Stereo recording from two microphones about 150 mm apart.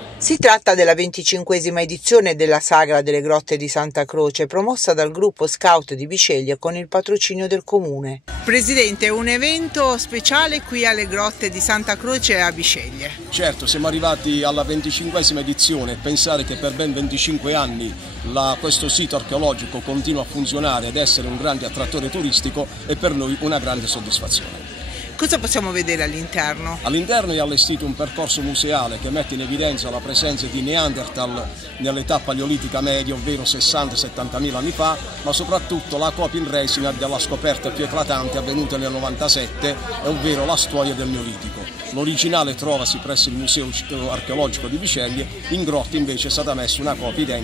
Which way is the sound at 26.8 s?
35° right (ahead or behind).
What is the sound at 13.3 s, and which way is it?
A man's voice, 30° right (ahead or behind).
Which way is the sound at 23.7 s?
40° right (ahead or behind).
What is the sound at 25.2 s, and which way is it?
Speech, 5° right (ahead or behind).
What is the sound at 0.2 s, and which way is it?
Speech, 5° left (ahead or behind).